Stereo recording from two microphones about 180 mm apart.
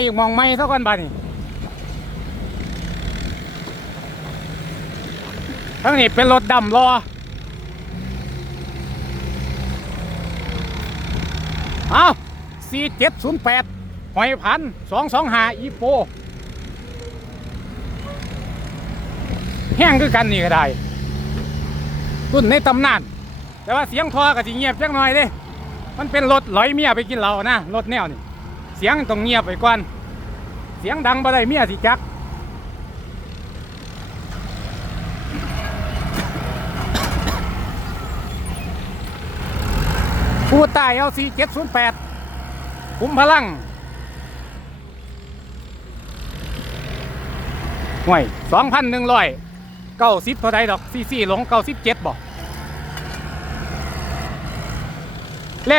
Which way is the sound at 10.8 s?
80° right.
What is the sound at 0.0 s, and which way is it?
A man's voice, 20° left (ahead or behind).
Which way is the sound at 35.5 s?
10° left (ahead or behind).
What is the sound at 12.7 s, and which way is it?
Speech, 10° left (ahead or behind).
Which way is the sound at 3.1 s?
80° right.